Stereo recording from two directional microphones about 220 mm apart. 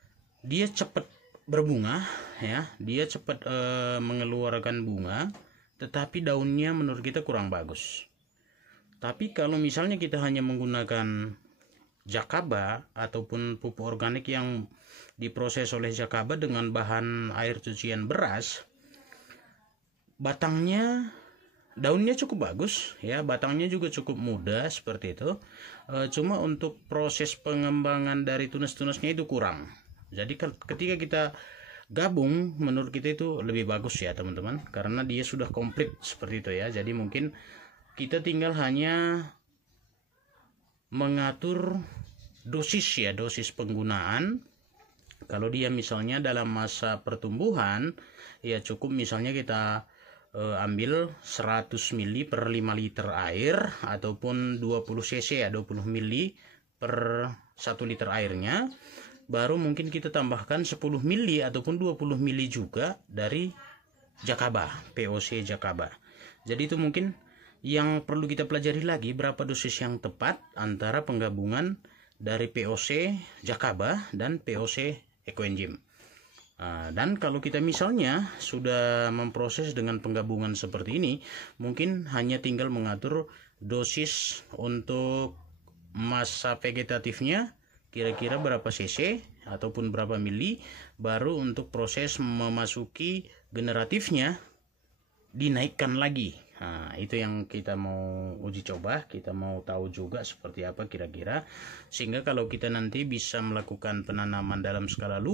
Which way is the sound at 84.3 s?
45° right (ahead or behind).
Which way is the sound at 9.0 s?
50° right (ahead or behind).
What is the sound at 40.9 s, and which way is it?
Speech, 45° right (ahead or behind).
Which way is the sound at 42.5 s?
45° right (ahead or behind).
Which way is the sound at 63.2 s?
50° right (ahead or behind).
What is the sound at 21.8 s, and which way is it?
Speech, 45° right (ahead or behind).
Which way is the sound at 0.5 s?
45° right (ahead or behind).